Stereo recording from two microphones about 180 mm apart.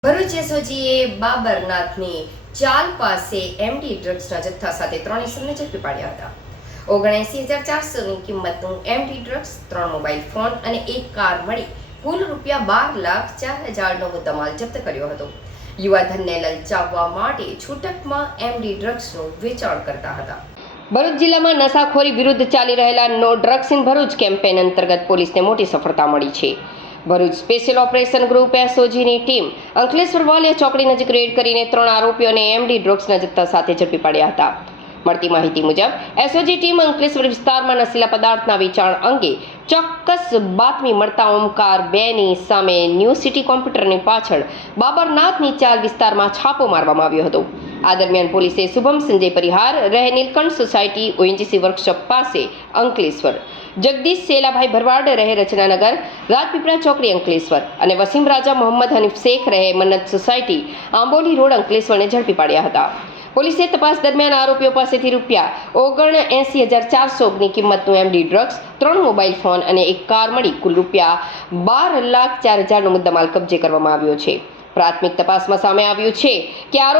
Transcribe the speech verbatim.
ભરૂચ એસઓજીએ બાબરનાથની ચાલ પાસે એમડી ડ્રગ્સના જથ્થા સાથે ત્રણ ઇસમને ઝડપી પાડ્યા હતા. ઓગણએસી હજાર ચારસોની કિંમતનું એમડી ડ્રગ્સ, ત્રણ મોબાઈલ ફોન અને એક કાર મળી કુલ રૂપિયા બાર લાખ ચાર હજારનો મુદ્દામાલ જપ્ત કર્યો હતો. યુવાધનને લલચાવવા માટે છૂટકમાં એમડી ડ્રગ્સનું વેચાણ કરતા હતા. ભરૂચ જિલ્લામાં નશાખોરી વિરુદ્ધ ચાલી રહેલા નો ડ્રગ્સ ઇન ભરૂચ કેમ્પેન અંતર્ગત પોલીસને મોટી સફળતા મળી છે. Bharuch special operation group એસઓજીની team Ankleshwar Valia ચોકડી નજીક રેડ કરીને ત્રણ આરોપીઓને એમડી ડ્રગ્સના જથ્થા સાથે ઝડપી પાડ્યા હતા. મળતી માહિતી મુજબ એસઓજી ટીમ અંકલેશ્વર વિસ્તારમાં નશીલા પદાર્થના વેચાણ અંગે ચોક્કસ બાતમી મળતા ઓમકાર બેની સામે ન્યૂ સિટી કોમ્પ્યુટરની પાછળ બાબરનાથની ચાલ વિસ્તારમાં છાપો મારવામાં આવ્યો હતો. આ દરમિયાન પોલીસે શુભમ સંજય પરિહાર રહે નીલકંઠ સોસાયટી ઓએનજીસી વર્કશોપ પાસે અંકલેશ્વર, જગદીશ સેલાભાઈ ભરવાડ રહે રચનાનગર રાજપીપળા ચોકડી અંકલેશ્વર અને વસીમ રાજા મોહમ્મદ હનીફ શેખ રહે મન્નત સોસાયટી આંબોલી રોડ અંકલેશ્વરને ઝડપી પાડ્યા હતા. પોલીસે તપાસ દરમિયાન આરોપીઓ પાસેથી રૂપિયા ઓગણ એસી હજાર ચારસોની કિંમતનું એમડી ડ્રગ્સ, ત્રણ મોબાઈલ ફોન અને એક કાર મળી કુલ રૂપિયા બાર લાખ ચાર હજારનો મુદ્દામાલ કબજે કરવામાં આવ્યો છે. પ્રાથમિક તપાસમાં સામે આવ્યું છે કે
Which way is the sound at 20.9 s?
35° left (ahead or behind).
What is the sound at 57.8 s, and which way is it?
A woman's voice, 35° left (ahead or behind).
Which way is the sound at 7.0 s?
5° left (ahead or behind).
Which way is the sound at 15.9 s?
5° left (ahead or behind).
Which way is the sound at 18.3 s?
5° left (ahead or behind).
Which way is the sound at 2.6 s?
5° left (ahead or behind).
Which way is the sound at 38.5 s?
35° left (ahead or behind).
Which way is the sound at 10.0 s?
Centre (ahead or behind).